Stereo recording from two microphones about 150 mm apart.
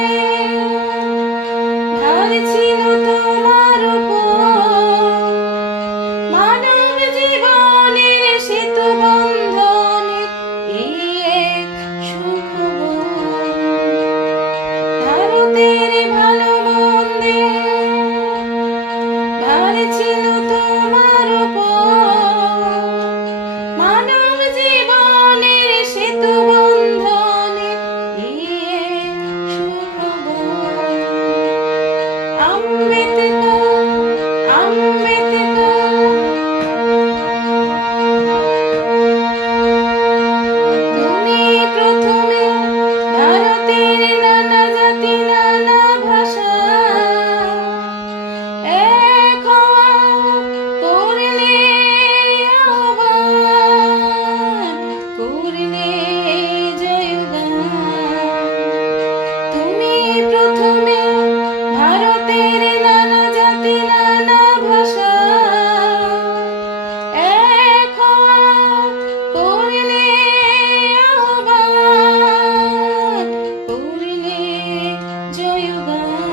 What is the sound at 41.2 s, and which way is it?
Music, 65° right (ahead or behind).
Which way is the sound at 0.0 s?
65° right (ahead or behind).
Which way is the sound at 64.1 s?
60° right (ahead or behind).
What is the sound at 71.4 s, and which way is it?
Music, 60° right (ahead or behind).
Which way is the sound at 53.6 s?
60° right (ahead or behind).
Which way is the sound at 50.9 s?
60° right (ahead or behind).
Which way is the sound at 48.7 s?
65° right (ahead or behind).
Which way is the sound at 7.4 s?
60° right (ahead or behind).